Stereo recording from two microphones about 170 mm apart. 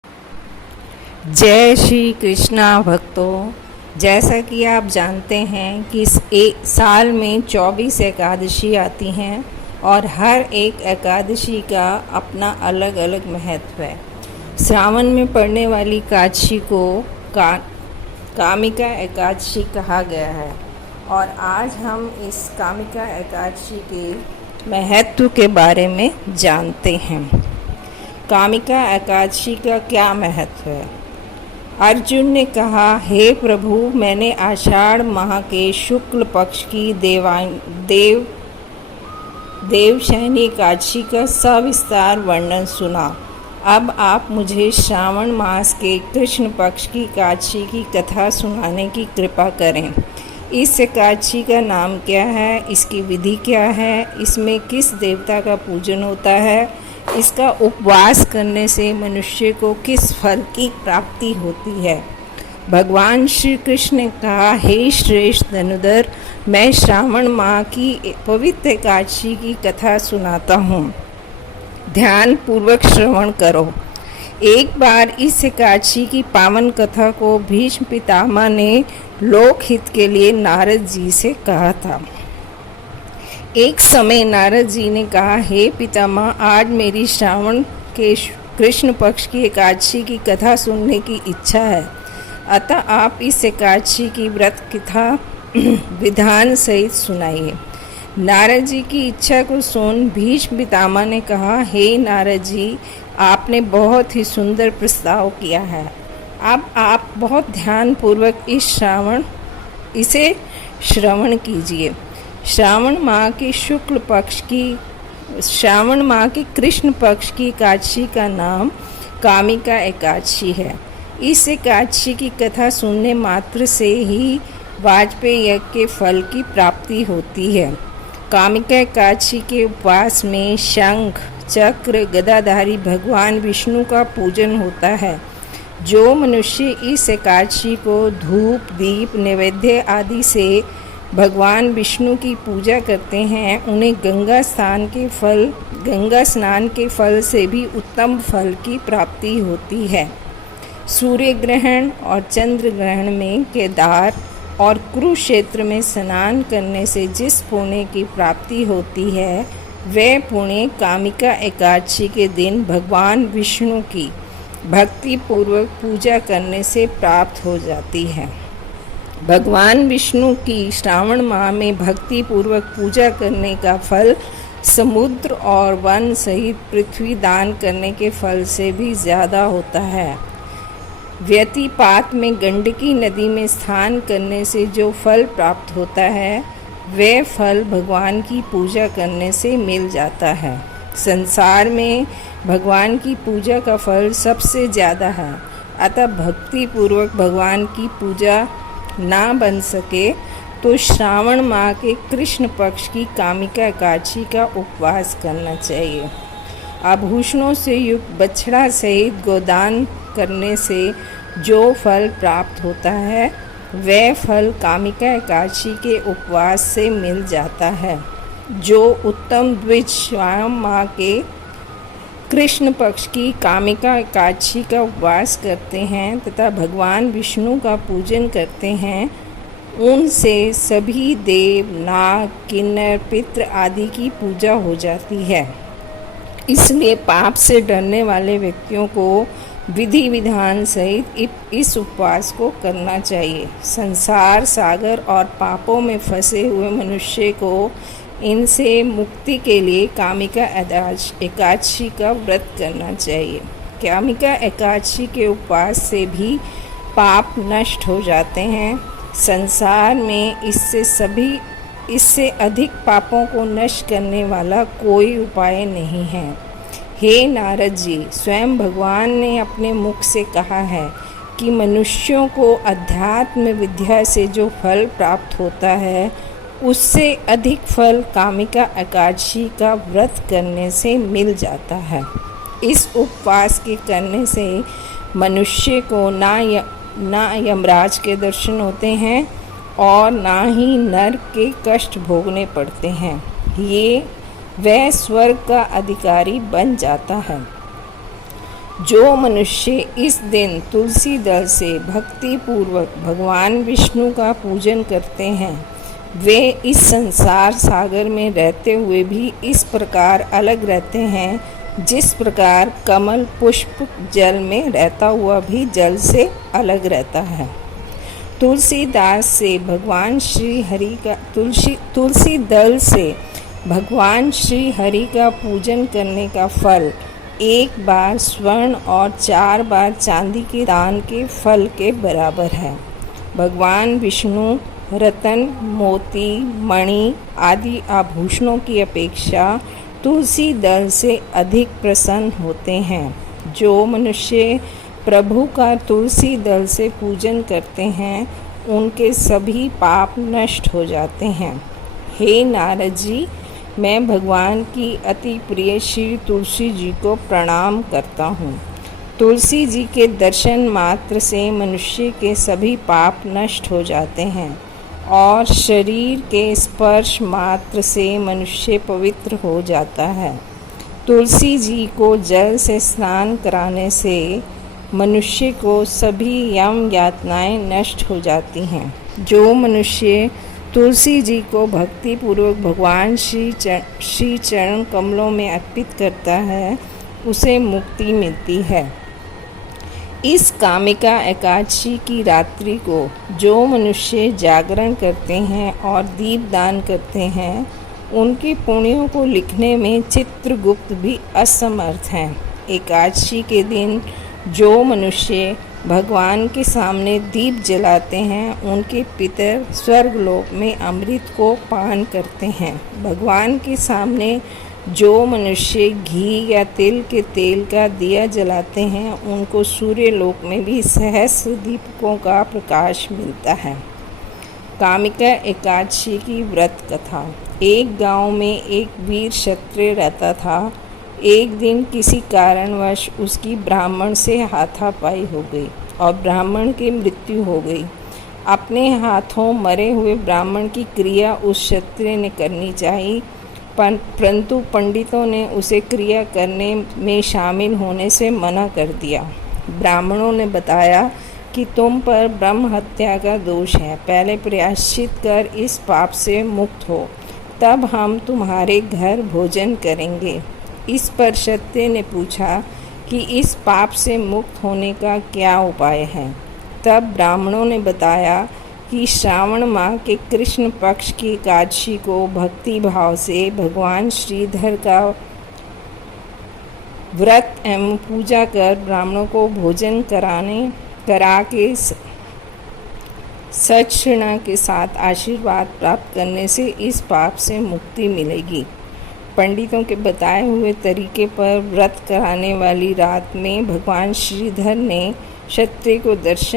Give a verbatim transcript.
जय श्री कृष्णा भक्तों, जैसा कि आप जानते हैं कि इस एक साल में चौबीस एकादशी आती हैं और हर एक एकादशी का अपना अलग अलग महत्व है। श्रावण में पड़ने वाली एकादशी को का कामिका एकादशी कहा गया है और आज हम इस कामिका एकादशी के महत्व के बारे में जानते हैं। कामिका एकादशी का क्या महत्व है? अर्जुन ने कहा, हे प्रभु, मैंने आषाढ़ माह के शुक्ल पक्ष की देवा देव देवशयनी एकादशी का सविस्तार वर्णन सुना। अब आप मुझे श्रावण मास के कृष्ण पक्ष की एकादशी की कथा सुनाने की कृपा करें। इस एकादशी का नाम क्या है, इसकी विधि क्या है, इसमें किस देवता का पूजन होता है, इसका उपवास करने से मनुष्य को किस फल की प्राप्ति होती है। भगवान श्री कृष्ण ने कहा, हे श्रेष्ठ धनुधर, मैं श्रावण माह की पवित्र एकादशी की कथा सुनाता हूँ, ध्यान पूर्वक श्रवण करो। एक बार इस एकादशी की पावन कथा को भीष्म पितामह ने लोकहित के लिए नारद जी से कहा था। एक समय नारद जी ने कहा, हे पितामह, आज मेरी श्रावण के कृष्ण पक्ष की एकादशी की कथा सुनने की इच्छा है, अतः आप इस एकादशी की व्रत कथा विधान सहित सुनाइए। नारद जी की इच्छा को सुन भीष्म पितामह ने कहा, हे नारद जी, आपने बहुत ही सुंदर प्रस्ताव किया है। अब आप बहुत ध्यानपूर्वक इस श्रावण इसे श्रवण कीजिए। श्रावण माह के शुक्ल पक्ष की श्रावण माह के कृष्ण पक्ष की एकादशी का नाम कामिका एकादशी है। इस एकादशी की कथा सुनने मात्र से ही वाजपेयी यज्ञ के फल की प्राप्ति होती है। कामिका एकादशी के उपवास में शंख चक्र गदाधारी भगवान विष्णु का पूजन होता है। जो मनुष्य इस एकादशी को धूप दीप नैवेद्य आदि से भगवान विष्णु की पूजा करते हैं, उन्हें गंगा स्नान के फल गंगा स्नान के फल से भी उत्तम फल की प्राप्ति होती है। सूर्य ग्रहण और चंद्र ग्रहण में केदार और कुरुक्षेत्र में स्नान करने से जिस पुण्य की प्राप्ति होती है, वह पुण्य कामिका एकादशी के दिन भगवान विष्णु की भक्ति पूर्वक पूजा करने से प्राप्त हो जाती है। भगवान विष्णु की श्रावण माह में भक्ति पूर्वक पूजा करने का फल समुद्र और वन सहित पृथ्वी दान करने के फल से भी ज़्यादा होता है। व्यतिपात में गंडकी नदी में स्नान करने से जो फल प्राप्त होता है, वह फल भगवान की पूजा करने से मिल जाता है। संसार में भगवान की पूजा का फल सबसे ज़्यादा है, अतः भक्ति पूर्वक भगवान की पूजा ना बन सके तो श्रावण माह के कृष्ण पक्ष की कामिका एकादशी का उपवास करना चाहिए। आभूषणों से युक्त बछड़ा सहित गोदान करने से जो फल प्राप्त होता है, वह फल कामिका एकादशी के उपवास से मिल जाता है। जो उत्तम द्विज श्रावण माह के कृष्ण पक्ष की कामिका एकादशी का उपवास करते हैं तथा भगवान विष्णु का पूजन करते हैं, उनसे सभी देव नाग किन्नर पितृ आदि की पूजा हो जाती है। इसलिए पाप से डरने वाले व्यक्तियों को विधि विधान सहित इस उपवास को करना चाहिए। संसार सागर और पापों में फंसे हुए मनुष्य को इनसे मुक्ति के लिए कामिका एकादशी का व्रत करना चाहिए। कामिका एकादशी के उपवास से भी पाप नष्ट हो जाते हैं। संसार में इससे सभी इससे अधिक पापों को नष्ट करने वाला कोई उपाय नहीं है। हे नारद जी, स्वयं भगवान ने अपने मुख से कहा है कि मनुष्यों को अध्यात्म विद्या से जो फल प्राप्त होता है उससे अधिक फल कामिका एकादशी का व्रत करने से मिल जाता है। इस उपवास के करने से मनुष्य को ना य, ना यमराज के दर्शन होते हैं और ना ही नरक के कष्ट भोगने पड़ते हैं। ये वह स्वर्ग का अधिकारी बन जाता है। जो मनुष्य इस दिन तुलसी दल से भक्ति पूर्वक भगवान विष्णु का पूजन करते हैं वे इस संसार सागर में रहते हुए भी इस प्रकार अलग रहते हैं जिस प्रकार कमल पुष्प जल में रहता हुआ भी जल से अलग रहता है। तुलसीदास से भगवान श्री हरि का तुलसी तुलसी दल से भगवान श्री हरि का पूजन करने का फल एक बार स्वर्ण और चार बार चांदी के दान के फल के बराबर है। भगवान विष्णु रतन, मोती, मणि आदि आभूषणों की अपेक्षा तुलसी दल से अधिक प्रसन्न होते हैं। जो मनुष्य प्रभु का तुलसी दल से पूजन करते हैं उनके सभी पाप नष्ट हो जाते हैं। हे नारद जी, मैं भगवान की अति प्रिय श्री तुलसी जी को प्रणाम करता हूँ। तुलसी जी के दर्शन मात्र से मनुष्य के सभी पाप नष्ट हो जाते हैं और शरीर के स्पर्श मात्र से मनुष्य पवित्र हो जाता है। तुलसी जी को जल से स्नान कराने से मनुष्य को सभी यम यातनाएं नष्ट हो जाती हैं। जो मनुष्य तुलसी जी को भक्ति पूर्वक भगवान श्री चरण श्री चरण कमलों में अर्पित करता है उसे मुक्ति मिलती है। इस कामिका एकादशी की रात्रि को जो मनुष्य जागरण करते हैं और दीपदान करते हैं उनके पुण्यों को लिखने में चित्रगुप्त भी असमर्थ हैं। एकादशी के दिन जो मनुष्य भगवान के सामने दीप जलाते हैं उनके पितर स्वर्गलोक में अमृत को पान करते हैं। भगवान के सामने जो मनुष्य घी या तिल के तेल का दिया जलाते हैं उनको सूर्यलोक में भी सहस्र दीपकों का प्रकाश मिलता है। कामिका एकादशी की व्रत कथा। एक गांव में एक वीर क्षत्रिय रहता था। एक दिन किसी कारणवश उसकी ब्राह्मण से हाथापाई हो गई और ब्राह्मण की मृत्यु हो गई। अपने हाथों मरे हुए ब्राह्मण की क्रिया उस क्षत्रिय ने करनी चाहिए, परंतु पंडितों ने उसे क्रिया करने में शामिल होने से मना कर दिया। ब्राह्मणों ने बताया कि तुम पर ब्रह्म हत्या का दोष है, पहले प्रायश्चित कर इस पाप से मुक्त हो, तब हम तुम्हारे घर भोजन करेंगे। इस पर क्षत्रिय ने पूछा कि इस पाप से मुक्त होने का क्या उपाय है। तब ब्राह्मणों ने बताया कि श्रावण माह के कृष्ण पक्ष की एकादशी को भक्ति भाव से भगवान श्रीधर का व्रत एवं पूजा कर ब्राह्मणों को भोजन कराने करा के सत्सृणा के साथ आशीर्वाद प्राप्त करने से इस पाप से मुक्ति मिलेगी। पंडितों के बताए हुए तरीके पर व्रत कराने वाली रात में भगवान श्रीधर ने क्षत्रिय को दर्शन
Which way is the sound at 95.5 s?
45° left (ahead or behind).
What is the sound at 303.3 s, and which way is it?
Speech, 40° left (ahead or behind).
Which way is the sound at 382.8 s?
50° left (ahead or behind).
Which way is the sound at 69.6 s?
55° left (ahead or behind).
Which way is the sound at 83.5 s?
55° left (ahead or behind).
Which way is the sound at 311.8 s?
35° left (ahead or behind).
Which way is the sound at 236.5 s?
45° left (ahead or behind).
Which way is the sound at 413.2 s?
40° left (ahead or behind).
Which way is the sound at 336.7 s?
35° left (ahead or behind).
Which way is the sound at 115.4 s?
45° left (ahead or behind).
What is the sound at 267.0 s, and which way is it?
Speech, 45° left (ahead or behind).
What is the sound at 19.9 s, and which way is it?
A woman's voice, 30° left (ahead or behind).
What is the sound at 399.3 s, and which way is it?
A woman's voice, 40° left (ahead or behind).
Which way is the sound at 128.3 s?
50° left (ahead or behind).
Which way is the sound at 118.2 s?
45° left (ahead or behind).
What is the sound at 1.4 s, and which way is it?
A woman's voice, 55° left (ahead or behind).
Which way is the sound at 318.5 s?
45° left (ahead or behind).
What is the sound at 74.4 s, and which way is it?
A woman's voice, 60° left (ahead or behind).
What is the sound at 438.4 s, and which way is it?
A woman's voice, 35° left (ahead or behind).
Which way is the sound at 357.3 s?
35° left (ahead or behind).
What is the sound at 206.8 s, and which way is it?
Speech, 45° left (ahead or behind).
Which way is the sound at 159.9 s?
50° left (ahead or behind).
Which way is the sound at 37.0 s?
40° left (ahead or behind).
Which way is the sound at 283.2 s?
40° left (ahead or behind).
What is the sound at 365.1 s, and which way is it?
A woman's voice, 30° left (ahead or behind).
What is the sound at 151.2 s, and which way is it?
A woman's voice, 50° left (ahead or behind).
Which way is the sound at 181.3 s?
50° left (ahead or behind).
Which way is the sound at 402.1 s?
40° left (ahead or behind).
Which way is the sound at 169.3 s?
50° left (ahead or behind).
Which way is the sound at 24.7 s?
50° left (ahead or behind).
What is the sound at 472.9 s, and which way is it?
Speech, 40° left (ahead or behind).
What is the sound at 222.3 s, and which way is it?
Speech, 45° left (ahead or behind).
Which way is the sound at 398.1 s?
25° left (ahead or behind).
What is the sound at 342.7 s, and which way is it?
A woman's voice, 50° left (ahead or behind).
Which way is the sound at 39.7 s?
40° left (ahead or behind).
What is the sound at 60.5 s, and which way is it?
A woman's voice, 35° left (ahead or behind).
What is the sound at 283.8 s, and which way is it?
A woman's voice, 40° left (ahead or behind).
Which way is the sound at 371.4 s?
35° left (ahead or behind).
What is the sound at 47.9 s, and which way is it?
Speech, 40° left (ahead or behind).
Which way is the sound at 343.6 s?
40° left (ahead or behind).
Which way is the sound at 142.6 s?
55° left (ahead or behind).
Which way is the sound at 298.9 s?
40° left (ahead or behind).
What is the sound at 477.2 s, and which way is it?
Speech, 45° left (ahead or behind).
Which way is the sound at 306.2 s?
40° left (ahead or behind).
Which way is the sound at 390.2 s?
40° left (ahead or behind).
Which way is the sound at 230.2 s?
50° left (ahead or behind).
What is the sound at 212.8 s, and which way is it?
Speech, 50° left (ahead or behind).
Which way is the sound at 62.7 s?
45° left (ahead or behind).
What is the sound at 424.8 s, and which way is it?
A woman's voice, 40° left (ahead or behind).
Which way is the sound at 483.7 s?
40° left (ahead or behind).